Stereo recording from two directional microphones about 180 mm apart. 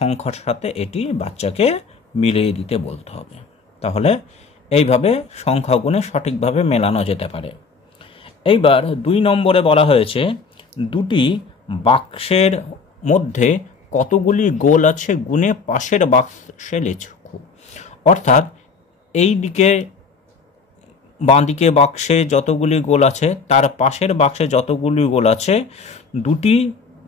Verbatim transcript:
সংখ্যার সাথে এটি বাচ্চাকে মিলিয়ে দিতে বলতে হবে। তাহলে এইভাবে সংখ্যাগুণে সঠিকভাবে মেলানো যেতে পারে। এইবার দুই নম্বরে বলা হয়েছে দুটি বাক্সের মধ্যে কতগুলি গোল আছে গুণে পাশের বাক্সে লেখো। অর্থাৎ এই দিকে বাঁ দিকে বাক্সে যতগুলি গোল আছে তার পাশের বাক্সে যতগুলি গোল আছে দুটি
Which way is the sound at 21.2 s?
40° left (ahead or behind).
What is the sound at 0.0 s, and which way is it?
A man's voice, 35° left (ahead or behind).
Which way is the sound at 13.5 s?
45° left (ahead or behind).